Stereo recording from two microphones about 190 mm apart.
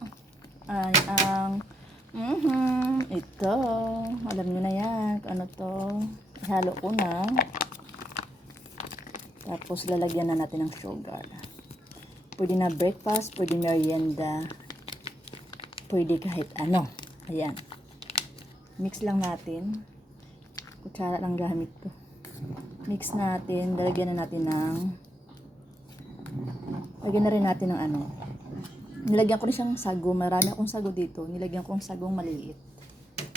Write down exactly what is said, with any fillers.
ay ang mm-hmm, ito. Alam nyo na yan. Ano to? Ihalo ko na. Tapos lalagyan na natin ng sugar. Pwede na breakfast, pwede merienda, pwede kahit ano. Ayan. Mix lang natin. Kutsara lang gamit ko. Mix natin. Lalagyan na natin ng lagyan na rin natin ng ano. Nilagyan ko rin siyang sago. Marami akong sago dito. Nilagyan ko ng sagong maliit.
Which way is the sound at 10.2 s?
15° left (ahead or behind).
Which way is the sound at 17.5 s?
30° left (ahead or behind).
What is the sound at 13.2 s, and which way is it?
Speech, 35° left (ahead or behind).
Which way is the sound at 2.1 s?
5° left (ahead or behind).